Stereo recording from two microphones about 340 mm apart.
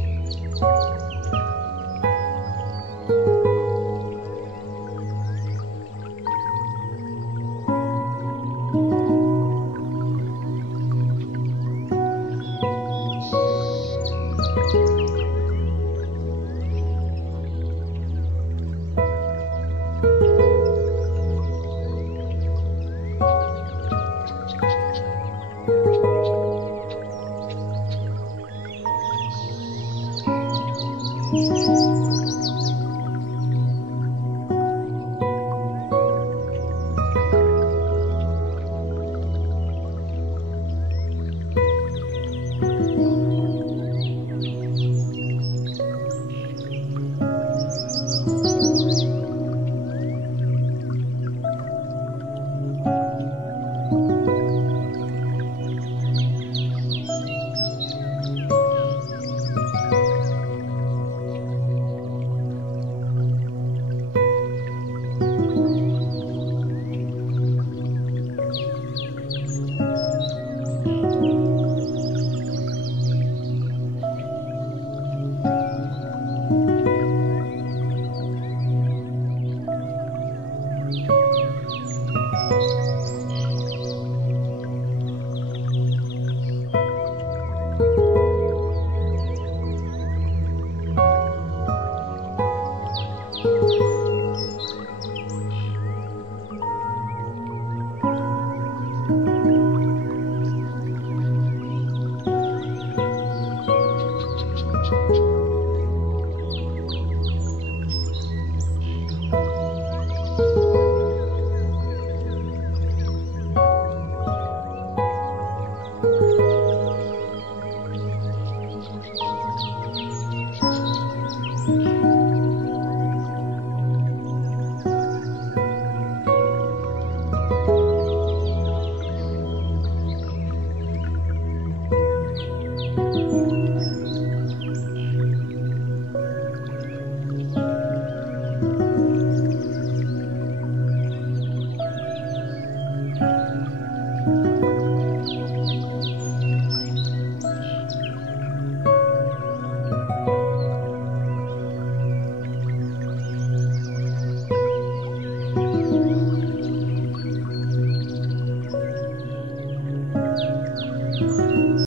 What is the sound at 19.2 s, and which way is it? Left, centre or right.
Music, right.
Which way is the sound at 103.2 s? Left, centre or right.
Centre.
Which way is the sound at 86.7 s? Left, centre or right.
Left.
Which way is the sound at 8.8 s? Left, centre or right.
Centre.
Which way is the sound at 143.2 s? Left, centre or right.
Right.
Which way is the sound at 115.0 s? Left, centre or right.
Centre.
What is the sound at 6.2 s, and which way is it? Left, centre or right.
Music, left.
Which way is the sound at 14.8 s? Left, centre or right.
Left.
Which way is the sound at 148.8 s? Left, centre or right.
Left.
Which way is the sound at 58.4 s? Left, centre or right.
Centre.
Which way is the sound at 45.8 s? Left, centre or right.
Right.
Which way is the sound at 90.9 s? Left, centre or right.
Right.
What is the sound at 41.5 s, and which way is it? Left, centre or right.
Music, left.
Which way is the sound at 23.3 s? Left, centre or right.
Left.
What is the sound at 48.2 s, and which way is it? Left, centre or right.
Music, centre.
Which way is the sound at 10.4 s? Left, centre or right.
Right.